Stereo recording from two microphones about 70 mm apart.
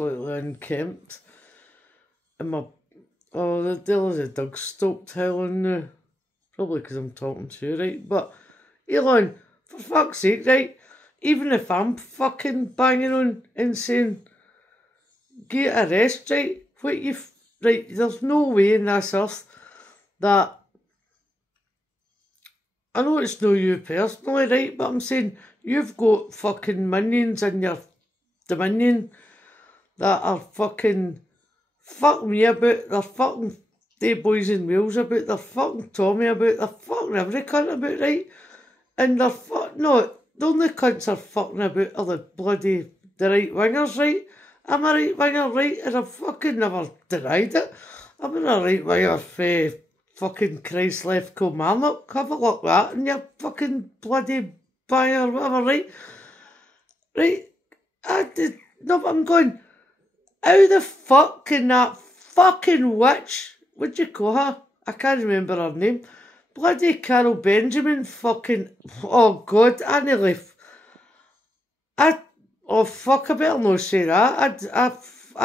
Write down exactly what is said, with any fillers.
completely unkempt. And my, oh, the Daily Doug stopped howling now. Probably because I'm talking to you, right? But, Elon, for fuck's sake, right? Even if I'm fucking banging on and saying, get a rest, right? What you, right, there's no way in this earth that, I know it's no you personally, right? But I'm saying, you've got fucking minions in your dominion that are fucking fuck me about, they're fucking they boys in Wales about, they're fucking Tommy about, they're fucking every cunt about, right? And they're fuck no, the only cunts are fucking about are the bloody the right wingers, right? I'm a right winger, right? And I've fucking never denied it. I'm in a right winger for fucking Christ left Kilmarnock. Have a look at that in your fucking bloody banner or whatever, right? Right? I did no, but I'm going, how the fuck can that fucking witch, what'd you call her? I can't remember her name. Bloody Carol Benjamin fucking, oh God, I nearly, I, oh fuck, I better not say that. I, I,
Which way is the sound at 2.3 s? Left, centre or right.
Left.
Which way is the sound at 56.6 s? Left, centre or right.
Centre.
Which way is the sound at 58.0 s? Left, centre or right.
Centre.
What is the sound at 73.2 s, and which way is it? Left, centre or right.
Speech, centre.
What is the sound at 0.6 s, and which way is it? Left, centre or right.
Speech, left.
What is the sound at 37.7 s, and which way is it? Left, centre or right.
Speech, centre.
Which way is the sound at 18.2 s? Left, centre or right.
Left.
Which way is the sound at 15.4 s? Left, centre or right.
Centre.